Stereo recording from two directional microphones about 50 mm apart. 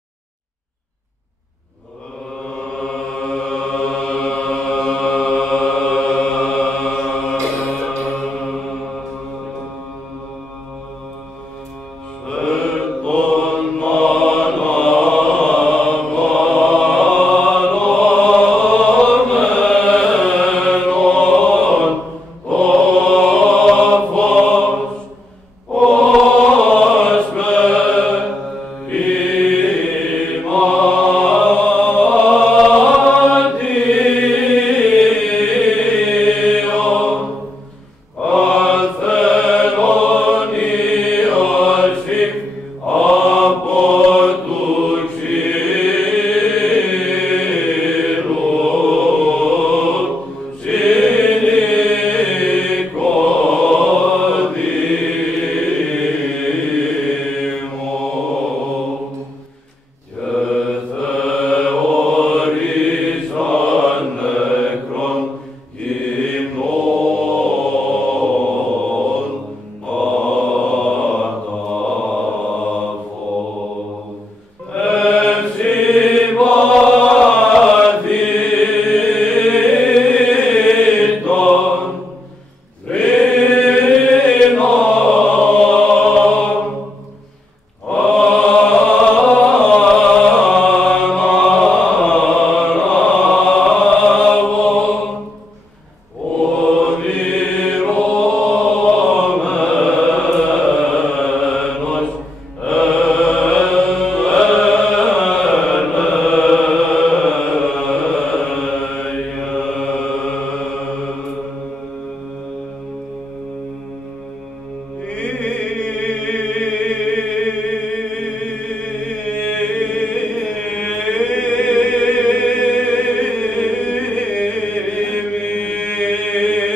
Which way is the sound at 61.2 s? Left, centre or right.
Centre.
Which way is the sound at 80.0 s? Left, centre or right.
Centre.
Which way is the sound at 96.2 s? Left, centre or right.
Left.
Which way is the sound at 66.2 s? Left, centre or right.
Centre.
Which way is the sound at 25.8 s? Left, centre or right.
Centre.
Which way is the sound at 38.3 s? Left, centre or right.
Centre.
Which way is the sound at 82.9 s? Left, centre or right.
Centre.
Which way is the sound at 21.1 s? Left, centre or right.
Left.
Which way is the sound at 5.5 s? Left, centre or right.
Centre.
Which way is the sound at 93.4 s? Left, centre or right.
Left.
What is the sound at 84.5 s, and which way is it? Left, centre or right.
Music, left.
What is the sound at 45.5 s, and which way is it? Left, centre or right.
Chant, centre.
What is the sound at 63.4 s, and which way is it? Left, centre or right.
Mantra, centre.